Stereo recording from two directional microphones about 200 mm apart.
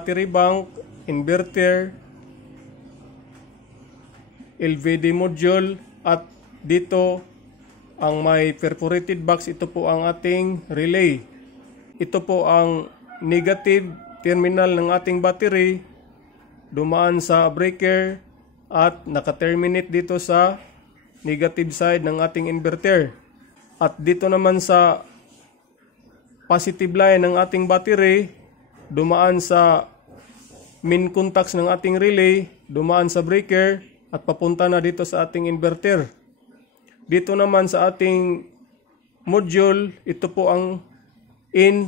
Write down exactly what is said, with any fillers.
battery bank, inverter, L V D module, at dito ang may perforated box, ito po ang ating relay. Ito po ang negative terminal ng ating battery, dumaan sa breaker at naka-terminate dito sa negative side ng ating inverter. At dito naman sa positive line ng ating battery, dumaan sa main contacts ng ating relay, dumaan sa breaker at papunta na dito sa ating inverter. Dito naman sa ating module, ito po ang in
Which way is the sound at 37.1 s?
50° left (ahead or behind).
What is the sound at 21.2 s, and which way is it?
Speech, 50° left (ahead or behind).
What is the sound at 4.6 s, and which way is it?
Speech, 45° left (ahead or behind).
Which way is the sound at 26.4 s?
50° left (ahead or behind).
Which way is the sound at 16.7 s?
50° left (ahead or behind).